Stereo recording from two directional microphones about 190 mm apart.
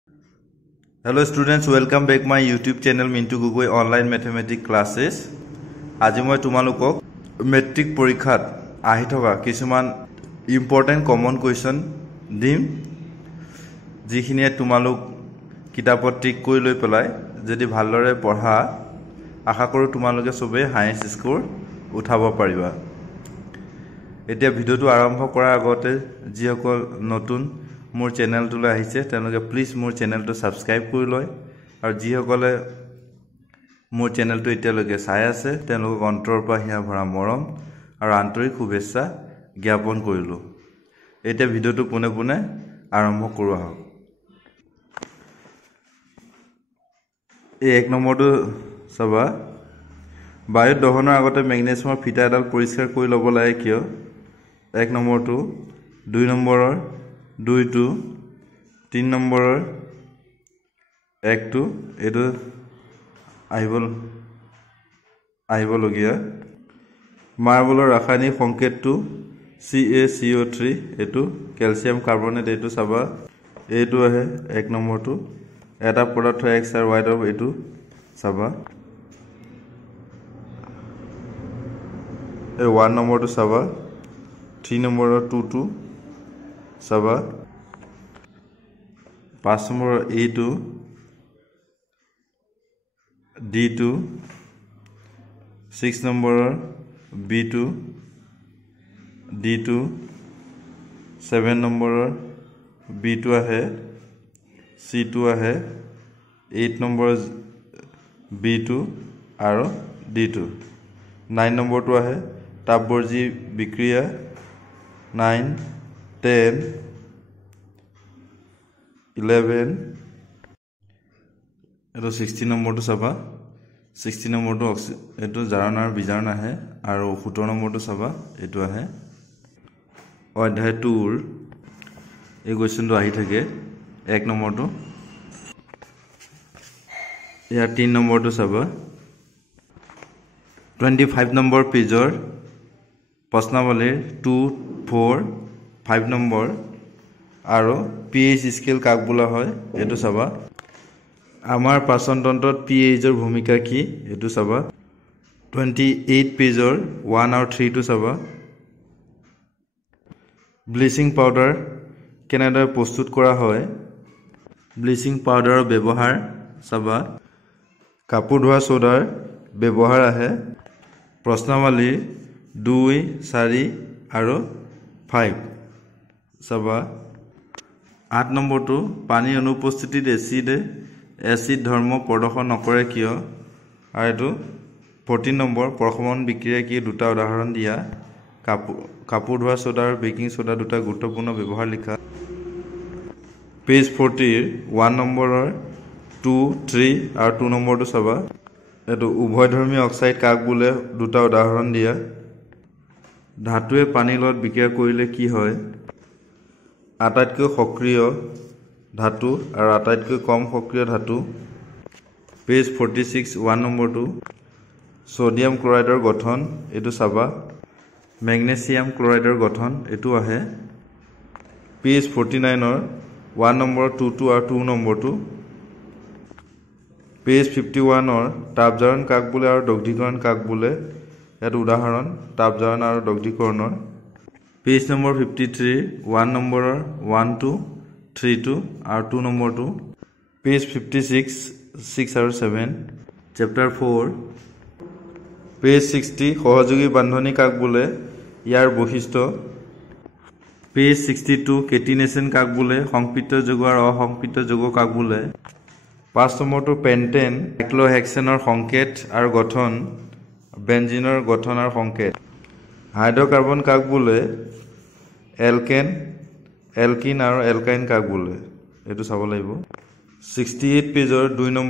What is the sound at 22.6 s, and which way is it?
Tick-tock, centre (ahead or behind).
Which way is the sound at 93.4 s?
Centre (ahead or behind).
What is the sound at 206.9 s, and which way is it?
A man's voice, 10° left (ahead or behind).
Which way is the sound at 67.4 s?
10° left (ahead or behind).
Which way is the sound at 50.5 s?
10° left (ahead or behind).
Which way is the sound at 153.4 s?
5° left (ahead or behind).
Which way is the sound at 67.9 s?
10° left (ahead or behind).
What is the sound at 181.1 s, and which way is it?
A man's voice, 15° left (ahead or behind).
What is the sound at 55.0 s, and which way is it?
A man's voice, 5° left (ahead or behind).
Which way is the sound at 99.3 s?
Centre (ahead or behind).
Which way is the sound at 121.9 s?
15° left (ahead or behind).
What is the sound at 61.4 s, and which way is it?
A man's voice, 5° left (ahead or behind).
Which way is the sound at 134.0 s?
15° left (ahead or behind).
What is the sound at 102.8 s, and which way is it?
A man's voice, centre (ahead or behind).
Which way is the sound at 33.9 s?
5° left (ahead or behind).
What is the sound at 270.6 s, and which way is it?
A man's voice, 5° left (ahead or behind).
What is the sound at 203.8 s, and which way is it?
A man's voice, 15° left (ahead or behind).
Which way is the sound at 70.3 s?
Centre (ahead or behind).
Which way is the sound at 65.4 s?
10° left (ahead or behind).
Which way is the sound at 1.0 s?
Centre (ahead or behind).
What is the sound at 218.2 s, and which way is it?
A man's voice, 15° left (ahead or behind).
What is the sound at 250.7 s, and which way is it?
A man's voice, 10° left (ahead or behind).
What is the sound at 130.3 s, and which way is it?
A man's voice, centre (ahead or behind).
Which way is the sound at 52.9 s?
5° left (ahead or behind).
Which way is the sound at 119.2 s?
Centre (ahead or behind).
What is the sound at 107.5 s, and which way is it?
Music, centre (ahead or behind).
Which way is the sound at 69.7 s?
15° left (ahead or behind).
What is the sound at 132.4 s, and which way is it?
A man's voice, 15° left (ahead or behind).